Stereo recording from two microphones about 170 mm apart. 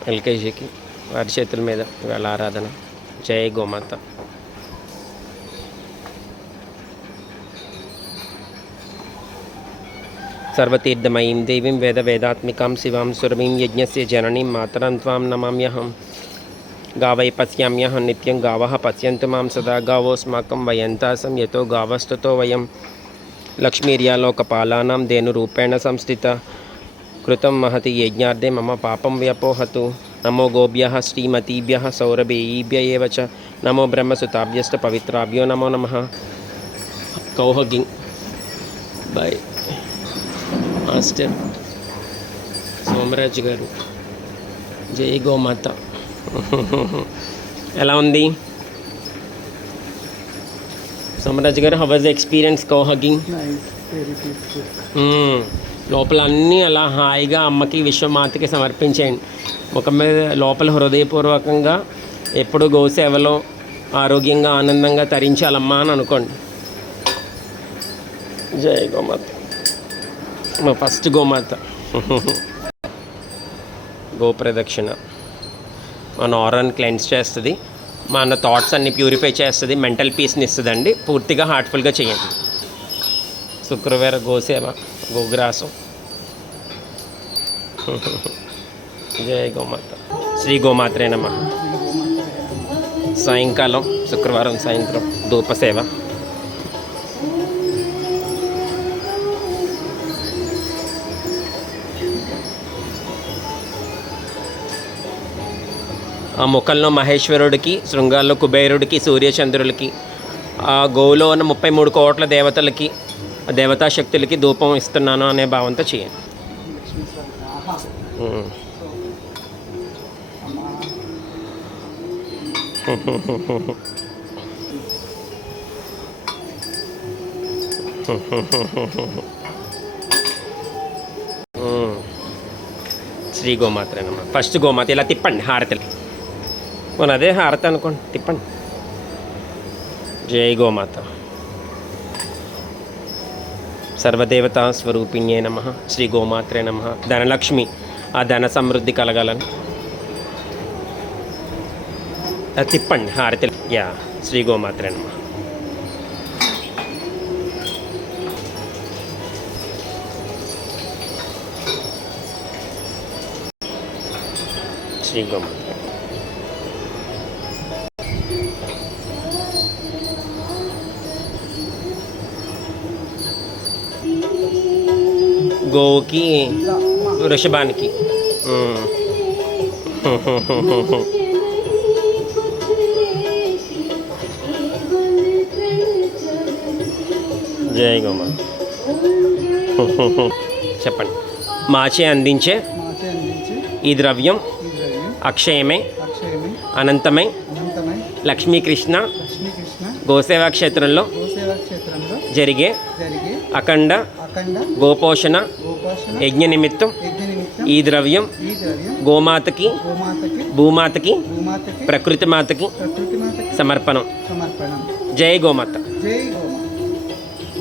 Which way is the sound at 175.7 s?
Centre (ahead or behind).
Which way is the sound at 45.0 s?
45° left (ahead or behind).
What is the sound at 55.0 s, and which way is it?
A man's voice, 35° left (ahead or behind).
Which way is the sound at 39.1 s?
35° left (ahead or behind).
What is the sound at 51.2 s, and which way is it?
A man's voice, 10° left (ahead or behind).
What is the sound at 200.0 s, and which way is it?
Speech, 5° right (ahead or behind).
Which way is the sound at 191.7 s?
5° right (ahead or behind).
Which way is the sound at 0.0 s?
Centre (ahead or behind).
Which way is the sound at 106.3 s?
Centre (ahead or behind).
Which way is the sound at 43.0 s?
45° left (ahead or behind).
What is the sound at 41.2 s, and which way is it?
Speech, 50° left (ahead or behind).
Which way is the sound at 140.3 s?
Centre (ahead or behind).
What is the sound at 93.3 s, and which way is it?
Speech, 5° left (ahead or behind).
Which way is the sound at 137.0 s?
5° right (ahead or behind).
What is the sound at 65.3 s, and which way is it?
Speech, 15° left (ahead or behind).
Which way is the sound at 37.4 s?
30° left (ahead or behind).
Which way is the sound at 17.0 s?
5° right (ahead or behind).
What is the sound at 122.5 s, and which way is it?
Speech, 5° right (ahead or behind).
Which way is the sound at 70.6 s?
30° left (ahead or behind).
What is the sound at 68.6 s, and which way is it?
Speech, 15° left (ahead or behind).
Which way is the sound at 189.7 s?
15° right (ahead or behind).